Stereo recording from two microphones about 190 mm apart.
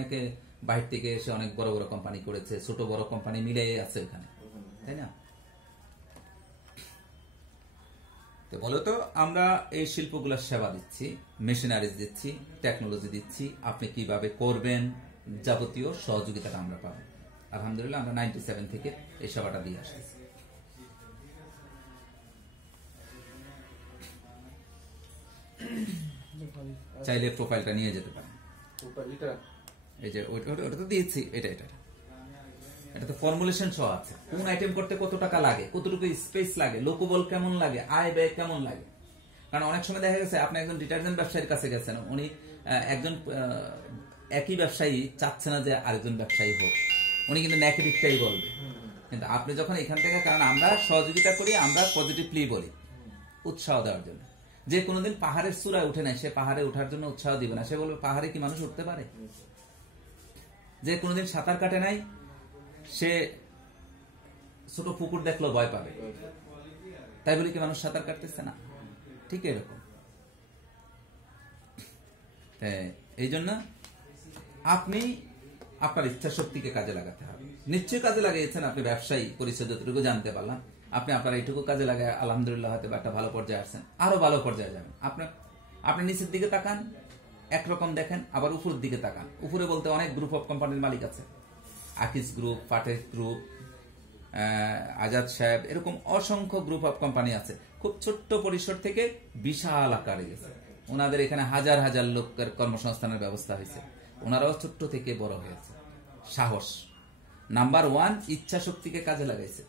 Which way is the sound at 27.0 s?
60° right (ahead or behind).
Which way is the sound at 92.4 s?
55° right (ahead or behind).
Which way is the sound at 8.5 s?
60° right (ahead or behind).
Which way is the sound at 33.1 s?
55° right (ahead or behind).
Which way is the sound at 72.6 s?
55° right (ahead or behind).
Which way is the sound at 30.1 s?
60° right (ahead or behind).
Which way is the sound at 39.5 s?
55° right (ahead or behind).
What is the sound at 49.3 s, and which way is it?
Speech, 55° right (ahead or behind).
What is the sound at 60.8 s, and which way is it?
Speech, 55° right (ahead or behind).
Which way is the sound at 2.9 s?
55° right (ahead or behind).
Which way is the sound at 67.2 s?
55° right (ahead or behind).